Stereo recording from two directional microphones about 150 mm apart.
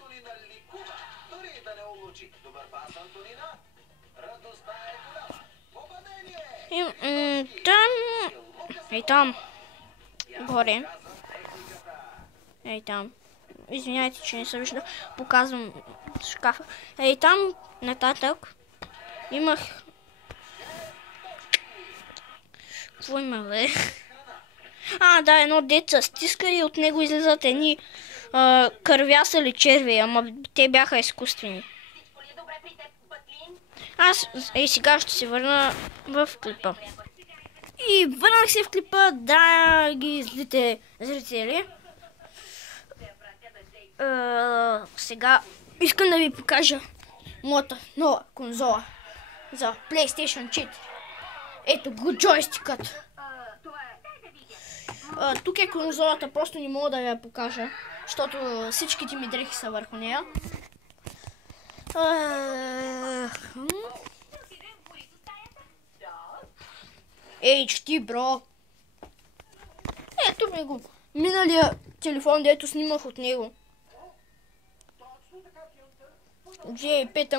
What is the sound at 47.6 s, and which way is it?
Speech, 60° left (ahead or behind).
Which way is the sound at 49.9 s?
Centre (ahead or behind).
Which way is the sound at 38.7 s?
20° left (ahead or behind).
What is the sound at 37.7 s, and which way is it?
Speech, 10° left (ahead or behind).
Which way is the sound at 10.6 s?
40° left (ahead or behind).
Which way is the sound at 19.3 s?
35° left (ahead or behind).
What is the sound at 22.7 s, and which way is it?
A woman's voice, 40° left (ahead or behind).